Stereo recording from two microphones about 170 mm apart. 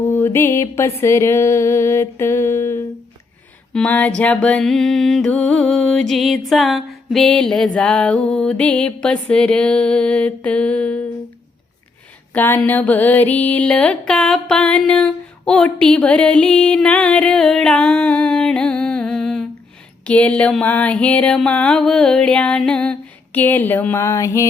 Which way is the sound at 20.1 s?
10° left (ahead or behind).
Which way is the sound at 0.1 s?
15° left (ahead or behind).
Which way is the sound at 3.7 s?
5° left (ahead or behind).